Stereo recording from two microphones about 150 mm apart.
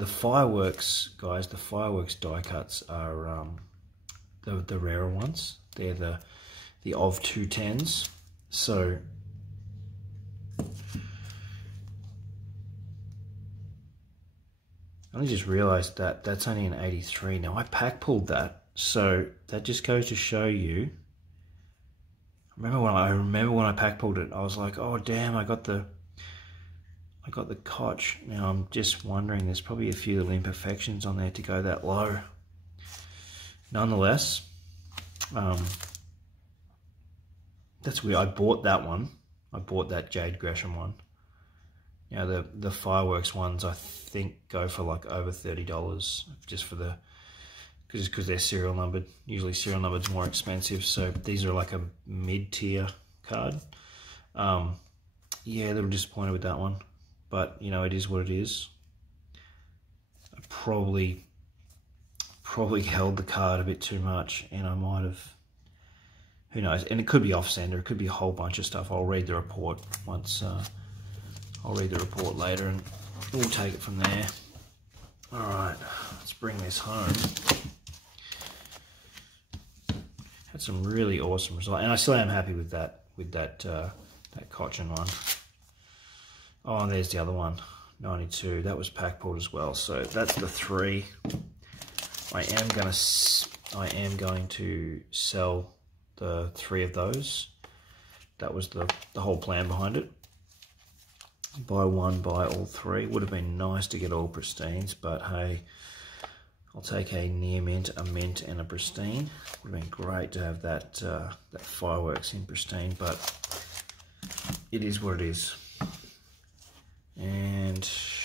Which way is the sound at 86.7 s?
35° right (ahead or behind).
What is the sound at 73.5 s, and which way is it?
Speech, 40° right (ahead or behind).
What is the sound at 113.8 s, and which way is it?
Shuffling cards, 10° right (ahead or behind).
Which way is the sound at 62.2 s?
35° right (ahead or behind).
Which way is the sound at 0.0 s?
30° right (ahead or behind).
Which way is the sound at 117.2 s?
30° right (ahead or behind).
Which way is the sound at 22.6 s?
35° right (ahead or behind).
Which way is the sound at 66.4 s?
35° right (ahead or behind).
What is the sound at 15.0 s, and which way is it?
Speech, 30° right (ahead or behind).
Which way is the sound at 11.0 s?
40° right (ahead or behind).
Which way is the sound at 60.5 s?
35° right (ahead or behind).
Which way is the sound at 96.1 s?
30° right (ahead or behind).